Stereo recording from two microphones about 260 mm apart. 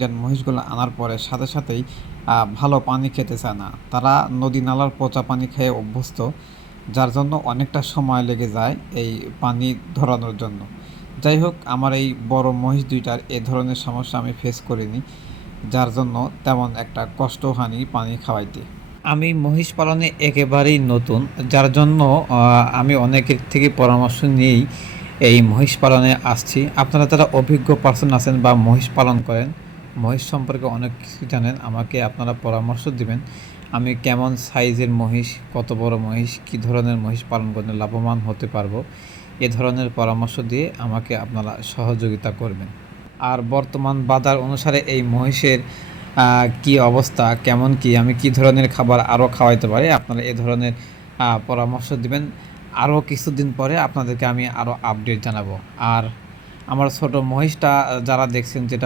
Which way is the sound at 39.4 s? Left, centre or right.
Centre.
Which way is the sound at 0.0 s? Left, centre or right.
Right.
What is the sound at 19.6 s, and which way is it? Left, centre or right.
A man's voice, right.